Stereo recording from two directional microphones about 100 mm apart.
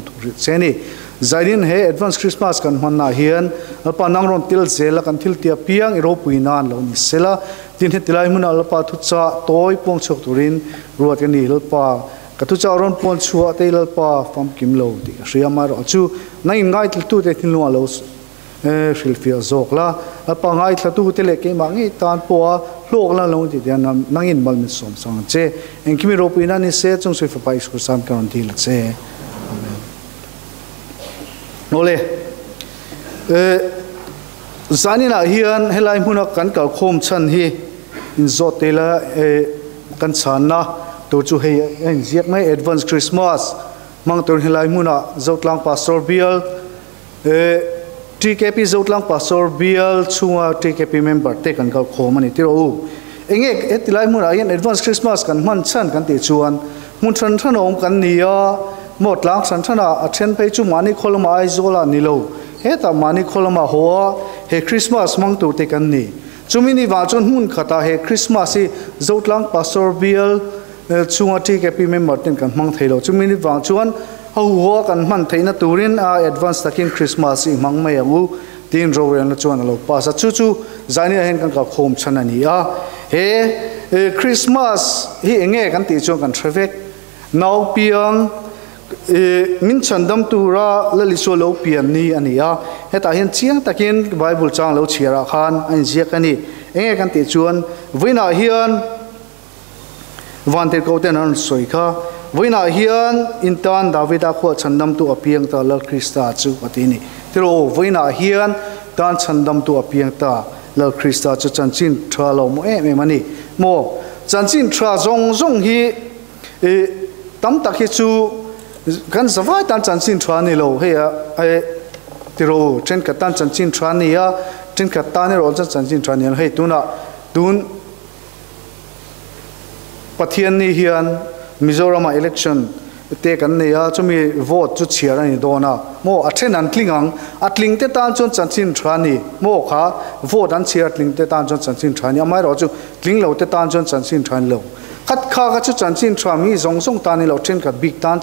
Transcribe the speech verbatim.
cheni zainin he advance Christmas kan manna hian alpa nangron til zela kan thil tia piang ero puinan lo ni sela tin he tilai mun alpa thu cha toy pong chok turin ruat ni alpa ka thu cha ron pon chua te alpa fam kim lo ti riamar chu nai ngai til tu te tin lo lo e filfia zok la alpa ngai thla tu te le ke ma ngi tan po lok la lo ti dian nangin mal mi som sang che en kimi ro puinan ni se chung se fa pai sku sam kan dil che nole zanina hian helai huna kan kal khom chan hi in zotela kan channa to chu he en ziak mai advance Christmas mang tor helai huna zotlang pastor bial T K P zotlang pastor bial chunga T K P member te kan kal khom ani tiro engek etilai huna hian advance Christmas kan man chan kan ti chuan mun than than om kan nia một lang san thana a then pe chu mani kholma ai zola nilo he ta mani kholma ho he Christmas mang tu te kan ni chumini wa chon hun khata he Christmas si zotlang pastor bial chunga T K P member ten kan mang thailo chumini wa chuan ho ho kan man theina turin a advance takin Christmas si mang mai u tin ro ren chuan lo pa sa chu chu zani hen kan ka khom chanani a he Christmas hi enge kan ti chu kan traffic now piang min chandam tura lali so lo pian ni ania heta hian chiang takin Bible chang lo chira khan an ziak ani enge kan ti chuan voina hian vanter ko ten an soi kha voina hian intan Davida kho chandam tu apiang ta lal Krista chu patini tiro voina hian tan chandam tu apiang ta lal Krista chu chanchin thalo mo em em ani mo chanchin thra zong zong hi e tam takhi chu kan zawai tan chanchin thani lo he a tiro chen ka tan chanchin thani ya chen ka tan ro chanchin thani he tuna tun pathian ni hian Mizoram election te kan ne ya chumi vote chu chiara ni dona mo athen an tlingang atling te tan chon chanchin thani mo kha vote an chiar tling te tan chon chanchin thani amai ro chu tling lo te tan chon chanchin thani lo khat kha ga chu chanchin thami zong zong tani lo chen ka big tan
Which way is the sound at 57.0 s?
15° right (ahead or behind).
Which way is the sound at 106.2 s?
20° right (ahead or behind).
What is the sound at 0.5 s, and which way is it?
A man's voice, 20° right (ahead or behind).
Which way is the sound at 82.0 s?
20° right (ahead or behind).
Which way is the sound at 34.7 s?
10° right (ahead or behind).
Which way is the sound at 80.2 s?
15° right (ahead or behind).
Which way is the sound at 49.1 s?
10° right (ahead or behind).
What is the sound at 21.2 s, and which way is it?
A man's voice, 25° right (ahead or behind).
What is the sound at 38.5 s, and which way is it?
A man's voice, 20° right (ahead or behind).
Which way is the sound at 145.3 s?
15° right (ahead or behind).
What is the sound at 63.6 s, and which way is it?
A man's voice, 30° right (ahead or behind).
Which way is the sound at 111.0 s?
10° right (ahead or behind).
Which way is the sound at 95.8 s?
15° right (ahead or behind).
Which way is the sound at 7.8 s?
15° right (ahead or behind).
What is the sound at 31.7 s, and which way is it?
A man's voice, 20° right (ahead or behind).